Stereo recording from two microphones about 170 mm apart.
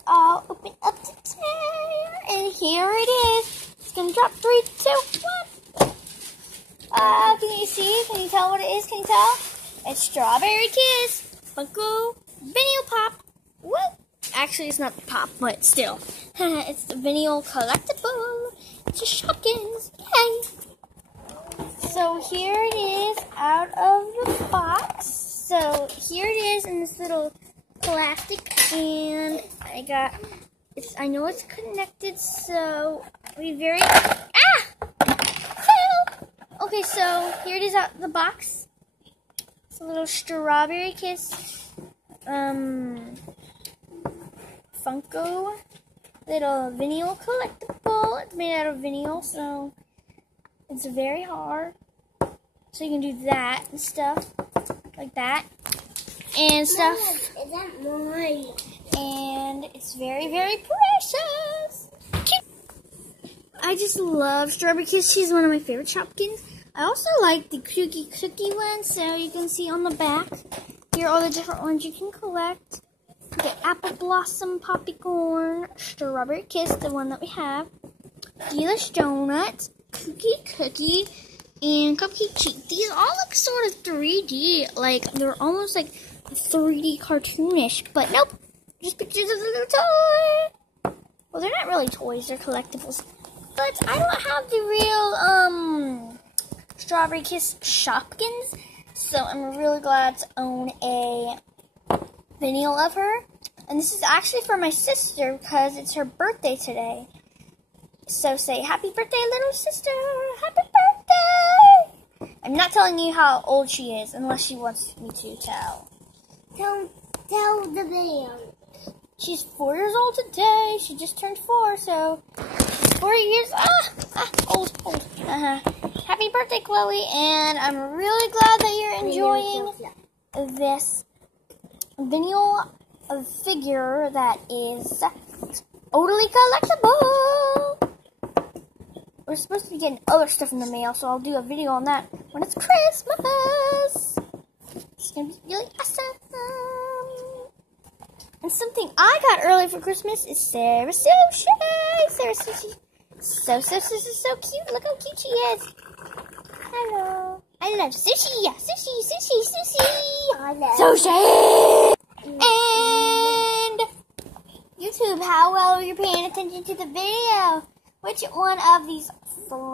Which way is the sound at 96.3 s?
20° left (ahead or behind).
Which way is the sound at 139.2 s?
15° left (ahead or behind).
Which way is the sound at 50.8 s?
15° left (ahead or behind).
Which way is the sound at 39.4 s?
Centre (ahead or behind).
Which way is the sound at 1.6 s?
10° left (ahead or behind).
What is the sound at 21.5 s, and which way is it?
A child's voice, 10° left (ahead or behind).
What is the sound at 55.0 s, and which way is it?
A child's voice, 5° left (ahead or behind).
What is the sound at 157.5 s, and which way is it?
A child's voice, 10° right (ahead or behind).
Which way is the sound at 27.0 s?
15° left (ahead or behind).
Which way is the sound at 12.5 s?
Centre (ahead or behind).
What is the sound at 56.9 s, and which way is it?
A child's voice, 65° left (ahead or behind).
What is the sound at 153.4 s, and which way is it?
Speech, 15° right (ahead or behind).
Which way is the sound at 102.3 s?
10° left (ahead or behind).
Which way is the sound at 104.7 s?
15° left (ahead or behind).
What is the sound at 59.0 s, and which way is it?
A child's voice, centre (ahead or behind).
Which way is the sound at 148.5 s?
10° right (ahead or behind).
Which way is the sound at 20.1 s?
Centre (ahead or behind).